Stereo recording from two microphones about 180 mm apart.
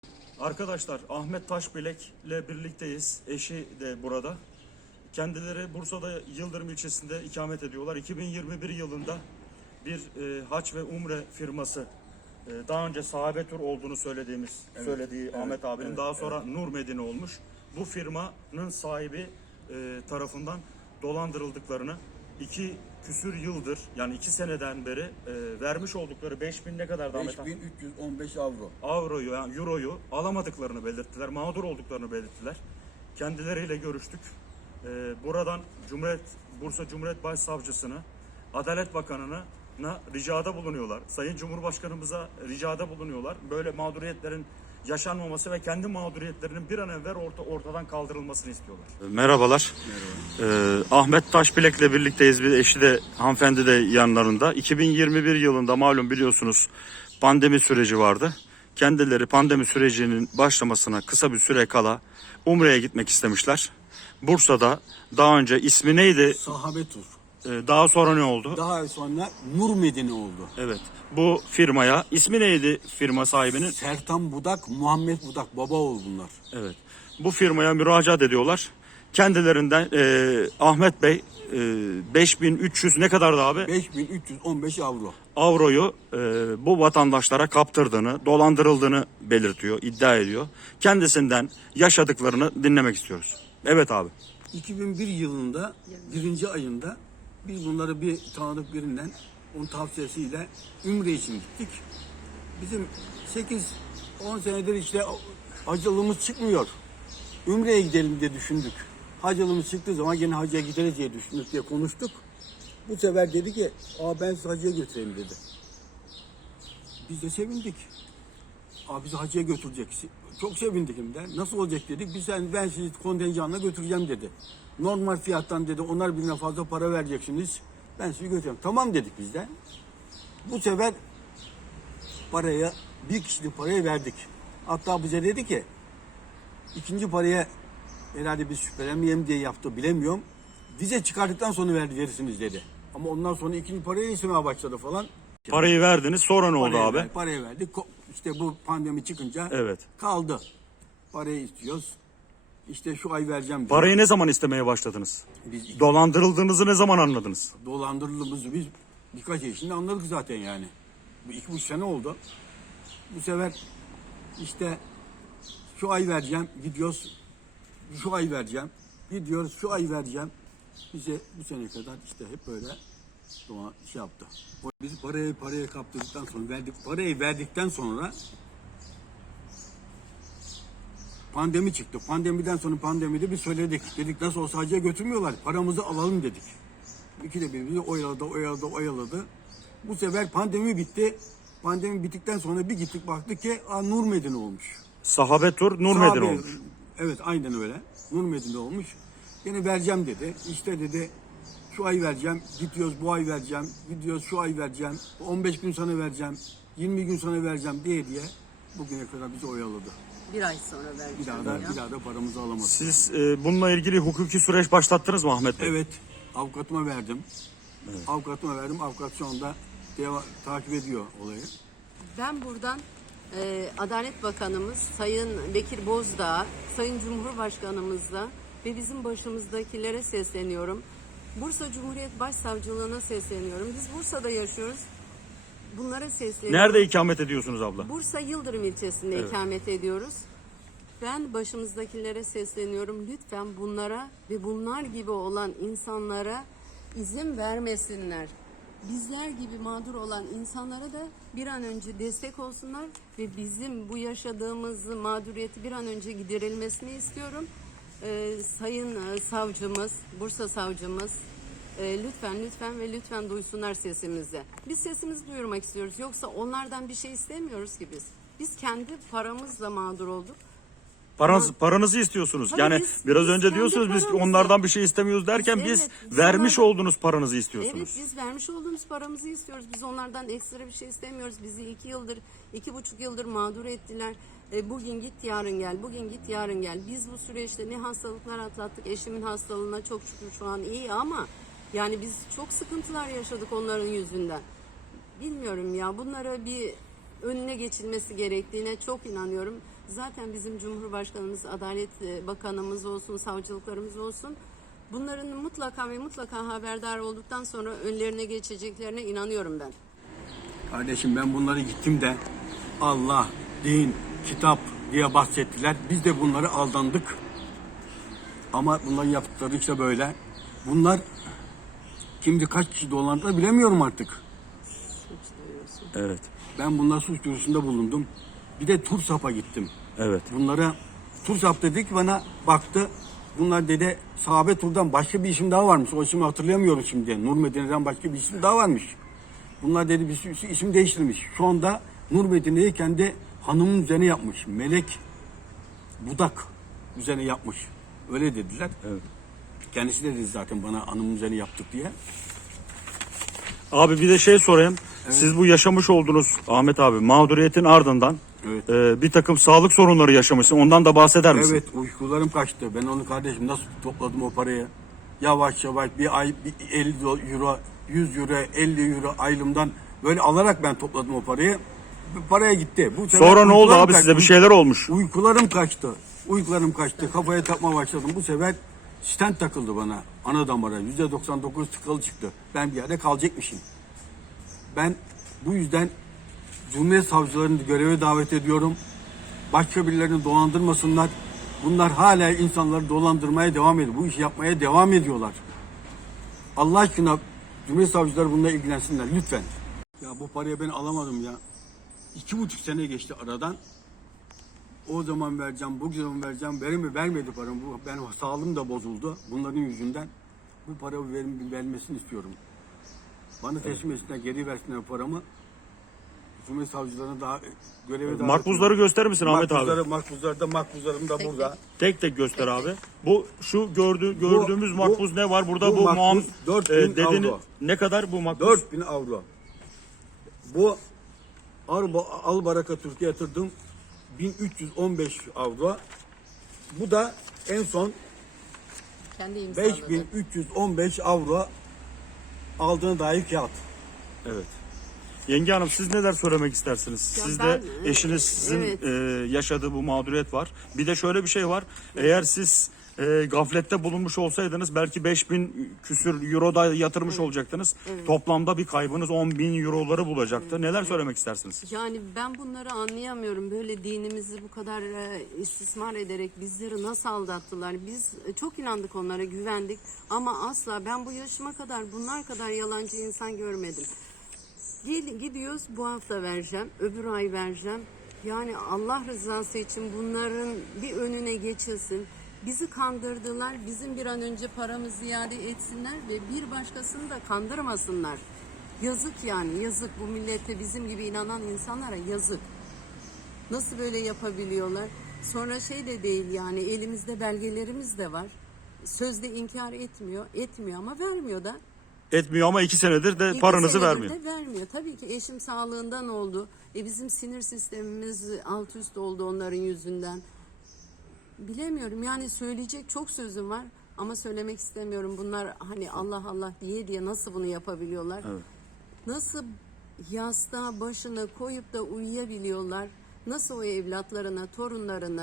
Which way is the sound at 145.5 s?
10° left (ahead or behind).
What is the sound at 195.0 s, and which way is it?
Speech, 15° left (ahead or behind).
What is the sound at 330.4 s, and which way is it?
A man's voice, 10° right (ahead or behind).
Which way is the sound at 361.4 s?
10° right (ahead or behind).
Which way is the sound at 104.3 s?
5° right (ahead or behind).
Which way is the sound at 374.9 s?
10° right (ahead or behind).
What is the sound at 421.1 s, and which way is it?
A man's voice, 15° right (ahead or behind).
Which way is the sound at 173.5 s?
5° right (ahead or behind).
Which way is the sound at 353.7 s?
10° left (ahead or behind).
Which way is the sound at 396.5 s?
5° right (ahead or behind).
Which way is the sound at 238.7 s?
10° left (ahead or behind).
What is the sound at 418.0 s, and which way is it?
A man's voice, 10° left (ahead or behind).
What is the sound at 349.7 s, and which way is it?
A man's voice, 10° right (ahead or behind).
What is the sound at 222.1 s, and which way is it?
Speech, 10° left (ahead or behind).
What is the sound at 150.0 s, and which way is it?
A man's voice, 10° right (ahead or behind).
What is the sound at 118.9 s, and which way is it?
Speech, 10° right (ahead or behind).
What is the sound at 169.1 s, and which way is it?
A man's voice, 15° right (ahead or behind).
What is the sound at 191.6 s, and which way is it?
Speech, 10° right (ahead or behind).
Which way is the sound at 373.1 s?
10° left (ahead or behind).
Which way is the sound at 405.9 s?
10° right (ahead or behind).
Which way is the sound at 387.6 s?
Centre (ahead or behind).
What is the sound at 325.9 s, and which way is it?
Speech, 10° left (ahead or behind).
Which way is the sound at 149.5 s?
10° left (ahead or behind).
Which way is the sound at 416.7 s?
5° right (ahead or behind).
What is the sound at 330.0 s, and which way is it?
Speech, 10° left (ahead or behind).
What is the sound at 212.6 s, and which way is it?
Speech, 15° left (ahead or behind).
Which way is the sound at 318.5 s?
10° right (ahead or behind).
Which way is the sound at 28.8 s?
10° left (ahead or behind).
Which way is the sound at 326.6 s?
10° right (ahead or behind).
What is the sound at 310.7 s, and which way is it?
A man's voice, 10° right (ahead or behind).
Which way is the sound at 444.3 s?
10° left (ahead or behind).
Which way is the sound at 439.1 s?
20° left (ahead or behind).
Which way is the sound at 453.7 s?
10° left (ahead or behind).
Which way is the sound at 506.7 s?
65° left (ahead or behind).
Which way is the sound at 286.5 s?
10° left (ahead or behind).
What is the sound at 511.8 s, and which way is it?
A woman's voice, 15° left (ahead or behind).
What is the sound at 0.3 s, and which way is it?
A man's voice, 15° left (ahead or behind).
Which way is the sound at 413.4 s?
10° right (ahead or behind).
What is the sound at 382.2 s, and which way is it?
A man's voice, 5° right (ahead or behind).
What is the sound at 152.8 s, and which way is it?
A man's voice, 5° right (ahead or behind).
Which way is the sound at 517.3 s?
20° left (ahead or behind).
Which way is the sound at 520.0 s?
10° left (ahead or behind).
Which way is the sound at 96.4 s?
10° right (ahead or behind).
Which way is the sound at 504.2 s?
15° left (ahead or behind).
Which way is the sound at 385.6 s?
10° right (ahead or behind).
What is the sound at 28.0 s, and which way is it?
A man's voice, 10° right (ahead or behind).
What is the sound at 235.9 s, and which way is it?
Speech, 10° left (ahead or behind).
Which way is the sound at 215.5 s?
10° right (ahead or behind).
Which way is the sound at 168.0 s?
5° right (ahead or behind).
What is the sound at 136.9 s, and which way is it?
A man's voice, 5° left (ahead or behind).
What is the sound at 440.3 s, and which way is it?
Speech, 15° right (ahead or behind).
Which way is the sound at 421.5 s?
10° left (ahead or behind).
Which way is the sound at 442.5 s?
15° right (ahead or behind).